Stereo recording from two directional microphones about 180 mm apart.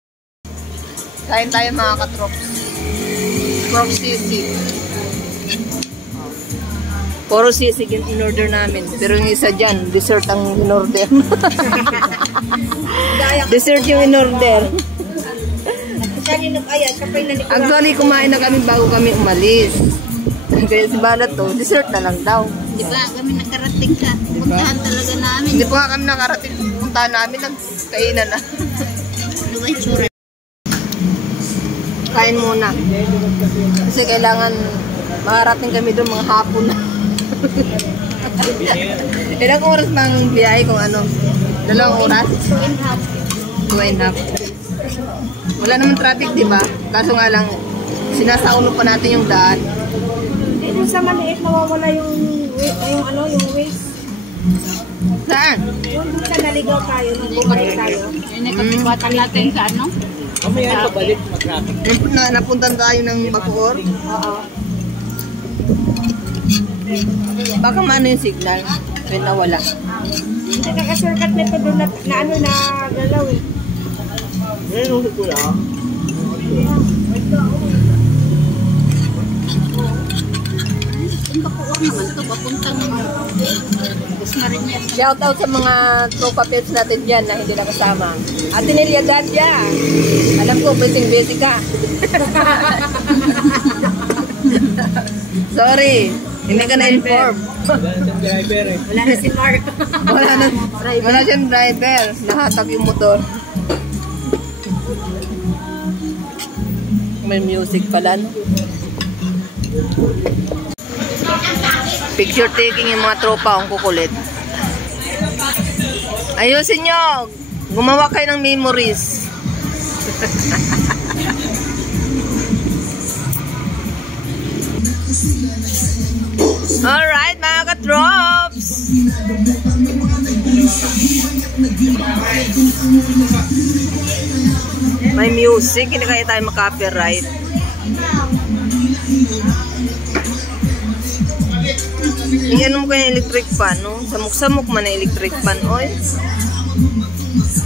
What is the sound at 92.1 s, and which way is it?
A man's voice, 60° right (ahead or behind).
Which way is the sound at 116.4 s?
15° right (ahead or behind).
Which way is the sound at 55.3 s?
60° right (ahead or behind).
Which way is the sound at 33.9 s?
20° right (ahead or behind).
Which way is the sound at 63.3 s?
60° right (ahead or behind).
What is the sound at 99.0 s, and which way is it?
Speech, 55° right (ahead or behind).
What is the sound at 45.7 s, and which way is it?
Speech, 60° right (ahead or behind).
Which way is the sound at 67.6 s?
55° right (ahead or behind).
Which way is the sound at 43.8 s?
60° right (ahead or behind).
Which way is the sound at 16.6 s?
45° right (ahead or behind).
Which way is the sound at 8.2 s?
55° right (ahead or behind).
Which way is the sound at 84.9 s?
25° right (ahead or behind).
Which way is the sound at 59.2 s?
40° left (ahead or behind).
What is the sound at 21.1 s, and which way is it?
Speech, 20° right (ahead or behind).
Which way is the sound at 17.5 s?
65° right (ahead or behind).